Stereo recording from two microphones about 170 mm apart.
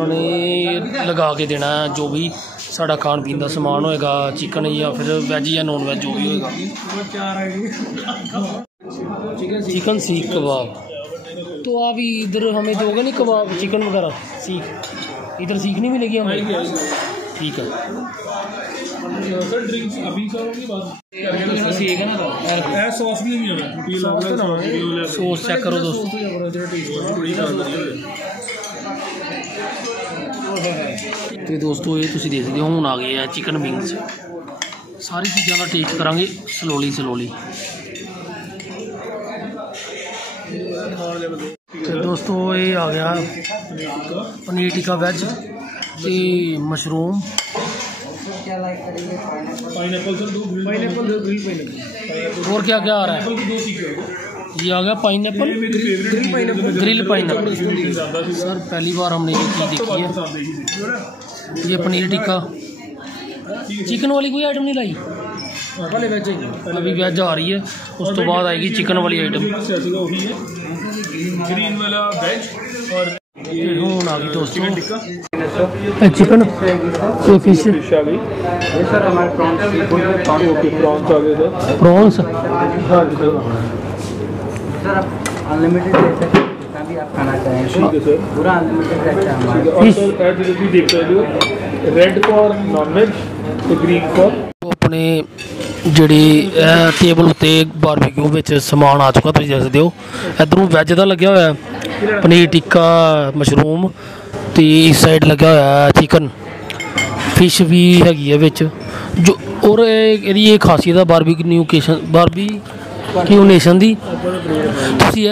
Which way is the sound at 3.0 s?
10° right (ahead or behind).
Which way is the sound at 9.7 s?
45° left (ahead or behind).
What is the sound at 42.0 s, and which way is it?
Speech, 15° left (ahead or behind).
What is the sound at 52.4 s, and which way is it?
Speech, 25° left (ahead or behind).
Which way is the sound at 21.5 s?
65° left (ahead or behind).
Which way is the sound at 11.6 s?
60° left (ahead or behind).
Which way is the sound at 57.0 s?
15° left (ahead or behind).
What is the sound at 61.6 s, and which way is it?
Speech, 20° left (ahead or behind).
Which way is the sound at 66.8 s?
25° left (ahead or behind).